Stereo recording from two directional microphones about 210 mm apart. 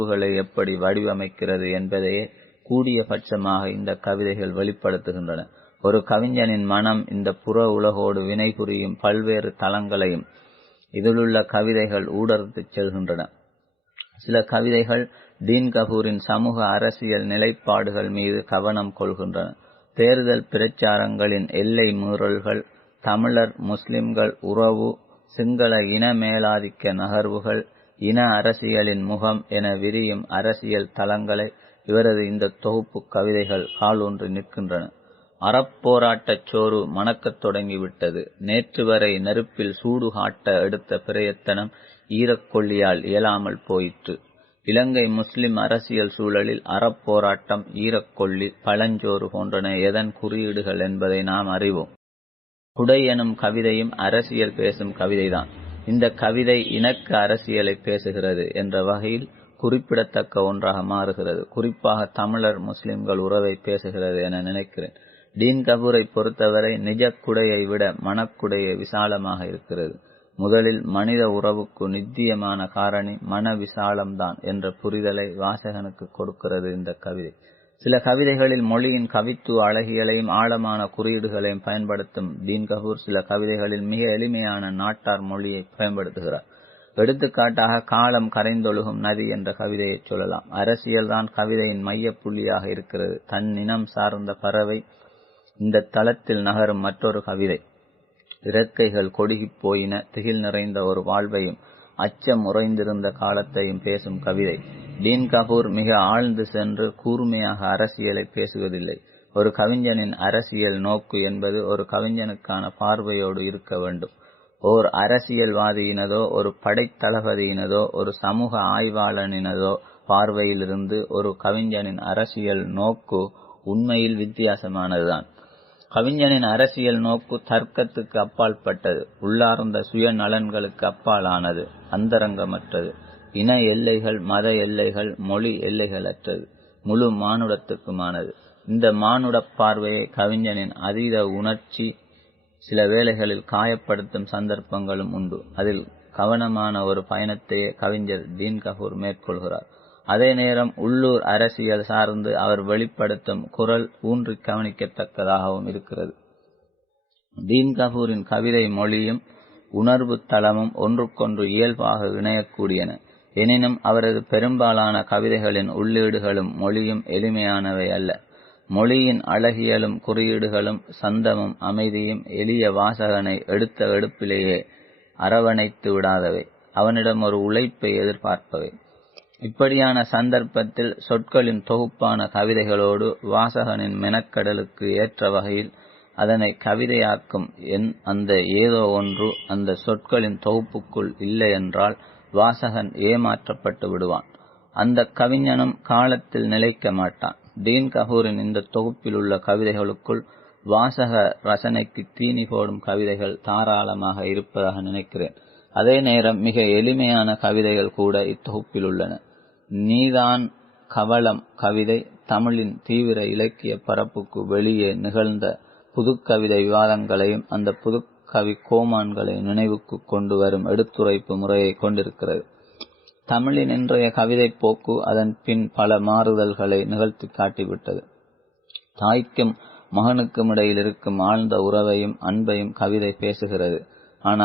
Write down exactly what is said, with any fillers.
உறவுகளை எப்படி வடிவமைக்கிறது என்பதையே கூடிய பட்சமாக இந்த கவிதைகள் வெளிப்படுத்துகின்றன. ஒரு கவிஞனின் மனம் இந்த புற உலகோடு வினை புரியும் பல்வேறு தளங்களையும் இதிலுள்ள கவிதைகள் ஊடறுத்துச் செல்கின்றன. சில கவிதைகள் டீன் கபூரின் சமூக அரசியல் நிலைப்பாடுகள் மீது கவனம் கொள்கின்றன. தேர்தல் பிரச்சாரங்களின் எல்லை மீறல்கள், தமிழர் முஸ்லிம்கள் உறவு, சிங்கள இன மேலாதிக்க நகர்வுகள், இன அரசியலின் முகம் என விரியும் அரசியல் தளங்களை இவரது இந்த தொகுப்பு கவிதைகள் காலூன்றி நிற்கின்றன. அறப்போராட்டச் சோறு மணக்கத் தொடங்கிவிட்டது. நேற்று வரை நெருப்பில் சூடு காட்ட எடுத்த பிரயத்தனம் ஈரக்கொல்லியால் இயலாமல் போயிற்று. இலங்கை முஸ்லிம் அரசியல் சூழலில் அறப்போராட்டம், ஈரக்கொல்லி, பழஞ்சோறு போன்றன எதன் குறியீடுகள் என்பதை நாம் அறிவோம். குடை எனும் கவிதையும் அரசியல் பேசும் கவிதைதான். இந்த கவிதை இணக்க அரசியலை பேசுகிறது என்ற வகையில் குறிப்பிடத்தக்க ஒன்றாக மாறுகிறது. குறிப்பாக தமிழர் முஸ்லிம்கள் உறவை பேசுகிறது என நினைக்கிறேன். டீன் கபூரை பொறுத்தவரை நிஜ குடையை விட மனக்குடையை விசாலமாக இருக்கிறது. முதலில் மனித உறவுக்கு நித்தியமான காரணி மன விசாலம்தான் என்ற புரிதலை வாசகனுக்கு கொடுக்கிறது இந்த கவிதை. சில கவிதைகளில் மொழியின் கவித்துவ அழகியலையும் ஆழமான குறியீடுகளையும் பயன்படுத்தும் டீன் கபூர் சில கவிதைகளில் மிக எளிமையான நாட்டார் மொழியை பயன்படுத்துகிறார். எடுத்துக்காட்டாக காலம் கரைந்தொழுகும் நதி என்ற கவிதையை சொல்லலாம். அரசியல்தான் கவிதையின் மைய புள்ளியாக இருக்கிறது. தன் இனம் சார்ந்த பறவை இந்த தளத்தில் நகரும் மற்றொரு கவிதை. இறக்கைகள் கொடுகி போயின, திகில் நிறைந்த ஒரு வாழ்வையும் அச்சம் உறைந்திருந்த காலத்தையும் பேசும் கவிதை. டீன் கபூர் மிக ஆழ்ந்து சென்று கூர்மையாக அரசியலை பேசுவதில்லை. ஒரு கவிஞனின் அரசியல் நோக்கு என்பது ஒரு கவிஞனுக்கான பார்வையோடு இருக்க வேண்டும். ஓர் அரசியல்வாதியினதோ ஒரு படைத்தளபதியினதோ ஒரு சமூக ஆய்வாளனினதோ பார்வையிலிருந்து ஒரு கவிஞனின் அரசியல் நோக்கு உண்மையில் வித்தியாசமானதுதான். கவிஞனின் அரசியல் நோக்கு தர்க்கத்துக்கு அப்பாற்பட்டது, உள்ளார்ந்த சுய நலன்களுக்கு அப்பாலானது, அந்தரங்கமற்றது, இன எல்லைகள், மத எல்லைகள், மொழி எல்லைகளற்றது, முழு மானுடத்துக்குமானது. இந்த மானுட பார்வையை கவிஞனின் அதீத உணர்ச்சி சில வேளைகளில் காயப்படுத்தும் சந்தர்ப்பங்களும் உண்டு. அதில் கவனமான ஒரு பயணத்தையே கவிஞர் டீன் கபூர் மேற்கொள்கிறார். அதே நேரம் உள்ளூர் அரசியல் சார்ந்து அவர் வெளிப்படுத்தும் குரல் ஊன்றி கவனிக்கத்தக்கதாகவும் இருக்கிறது. டீன் கபூரின் கவிதை மொழியும் உணர்வு தளமும் ஒன்றுக்கொன்று இயல்பாக இணையக்கூடியன. எனினும் அவரது பெரும்பாலான கவிதைகளின் உள்ளீடுகளும் மொழியும் எளிமையானவை அல்ல. மொழியின் அழகியலும் குறியீடுகளும் சந்தமும் அமைதியும் எளிய வாசகனை எடுத்த எடுப்பிலேயே அரவணைத்து விடாதவை, அவனிடம் ஒரு உழைப்பை எதிர்பார்ப்பவை. இப்படியான சந்தர்ப்பத்தில் சொற்களின் தொகுப்பான கவிதைகளோடு வாசகனின் மெனக்கடலுக்கு ஏற்ற வகையில் அதனை கவிதையாக்கும் என் அந்த ஏதோ ஒன்று அந்த சொற்களின் தொகுப்புக்குள் இல்லை என்றால் வாசகன் ஏமாற்றப்பட்டு விடுவான். அந்த கவிஞனும் காலத்தில் நிலைக்க மாட்டான். டீன் கபூரின் இந்த தொகுப்பில் உள்ள கவிதைகளுக்குள் வாசக ரசனைக்கு தீனி போடும் கவிதைகள் தாராளமாக இருப்பதாக நினைக்கிறேன். அதே நேரம் மிக எளிமையான கவிதைகள் கூட இத்தொகுப்பில் உள்ளன. நீதான் கவளம் கவிதை தமிழின் தீவிர இலக்கிய பரப்புக்கு வெளியே நிகழ்ந்த புதுக்கவிதை விவாதங்களையும் அந்த புதுக்கவி கோமான்களை நினைவுக்கு கொண்டு வரும் எடுத்துரைப்பு முறையை கொண்டிருக்கிறது. தமிழின் இன்றைய கவிதை போக்கு அதன் பின் பல மாறுதல்களை நிகழ்த்தி காட்டிவிட்டது. தாய்க்கும் மகனுக்கும் இடையில் இருக்கும் ஆழ்ந்த உறவையும் அன்பையும் கவிதை பேசுகிறது. ஆனால்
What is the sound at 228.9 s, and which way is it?
Speech, 20° right (ahead or behind).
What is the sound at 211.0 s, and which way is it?
Speech, 15° right (ahead or behind).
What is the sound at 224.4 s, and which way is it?
Speech, 15° right (ahead or behind).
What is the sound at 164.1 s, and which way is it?
A man's voice, 15° right (ahead or behind).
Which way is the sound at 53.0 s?
10° right (ahead or behind).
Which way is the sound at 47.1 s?
5° right (ahead or behind).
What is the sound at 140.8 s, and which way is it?
Speech, 15° right (ahead or behind).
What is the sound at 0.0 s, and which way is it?
Speech, 10° right (ahead or behind).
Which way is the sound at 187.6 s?
15° right (ahead or behind).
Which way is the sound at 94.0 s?
15° right (ahead or behind).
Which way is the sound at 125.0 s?
Centre (ahead or behind).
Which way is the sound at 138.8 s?
10° right (ahead or behind).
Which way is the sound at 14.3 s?
10° right (ahead or behind).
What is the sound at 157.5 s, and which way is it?
Speech, 15° right (ahead or behind).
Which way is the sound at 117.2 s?
15° right (ahead or behind).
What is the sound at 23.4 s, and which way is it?
Speech, 15° right (ahead or behind).